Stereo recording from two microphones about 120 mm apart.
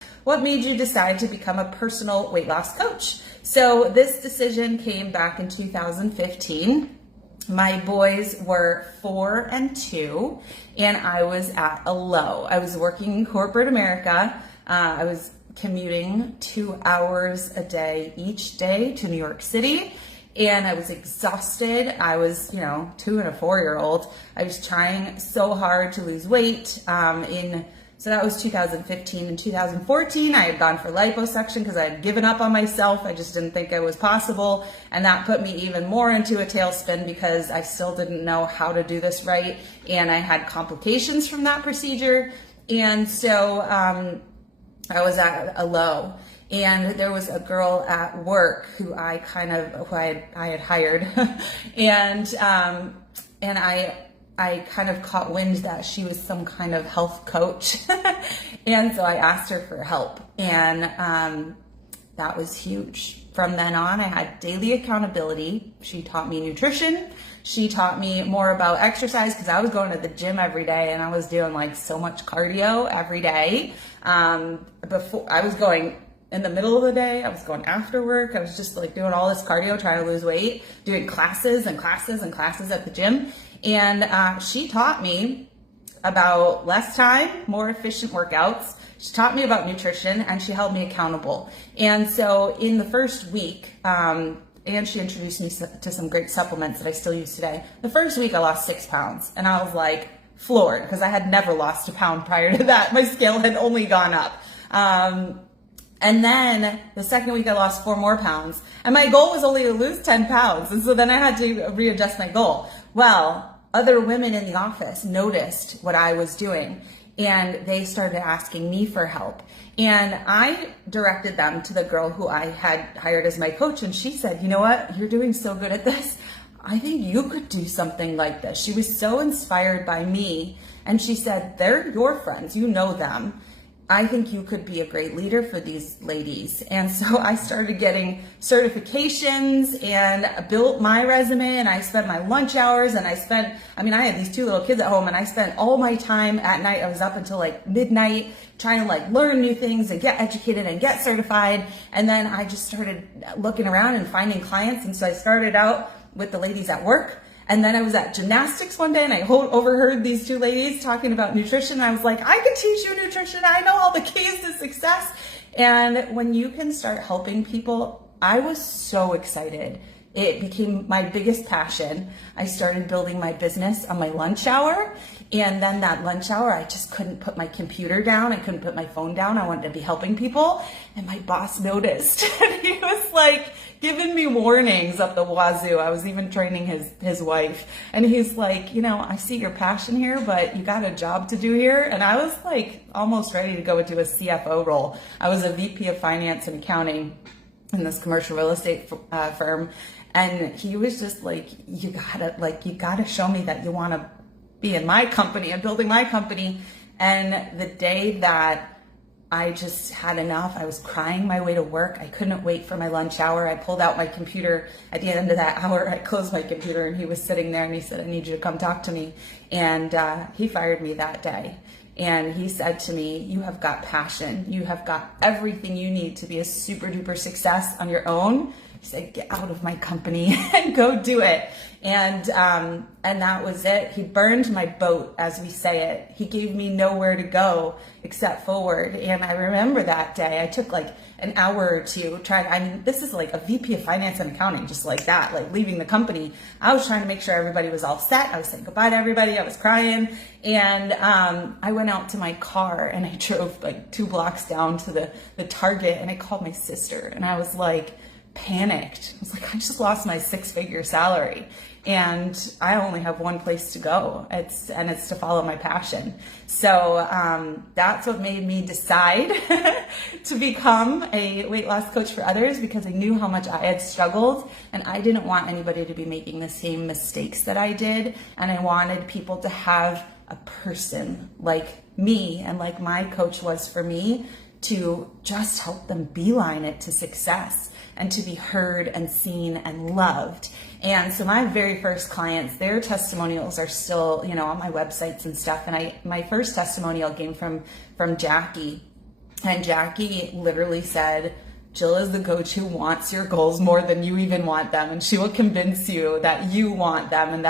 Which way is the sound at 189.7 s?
25° left (ahead or behind).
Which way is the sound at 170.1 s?
30° left (ahead or behind).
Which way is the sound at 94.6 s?
25° left (ahead or behind).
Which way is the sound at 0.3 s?
30° left (ahead or behind).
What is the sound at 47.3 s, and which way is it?
Speech, 30° left (ahead or behind).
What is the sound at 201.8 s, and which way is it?
A woman's voice, 25° left (ahead or behind).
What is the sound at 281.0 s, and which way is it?
Speech, 30° left (ahead or behind).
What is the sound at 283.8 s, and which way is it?
A woman's voice, 25° left (ahead or behind).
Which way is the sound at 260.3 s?
30° left (ahead or behind).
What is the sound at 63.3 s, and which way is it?
Speech, 30° left (ahead or behind).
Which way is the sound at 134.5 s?
30° left (ahead or behind).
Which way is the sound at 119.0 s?
30° left (ahead or behind).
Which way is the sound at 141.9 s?
30° left (ahead or behind).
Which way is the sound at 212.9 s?
25° left (ahead or behind).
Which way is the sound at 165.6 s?
30° left (ahead or behind).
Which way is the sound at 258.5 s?
25° left (ahead or behind).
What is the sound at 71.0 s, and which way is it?
Speech, 30° left (ahead or behind).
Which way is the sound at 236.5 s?
30° left (ahead or behind).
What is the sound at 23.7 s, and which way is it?
A woman's voice, 30° left (ahead or behind).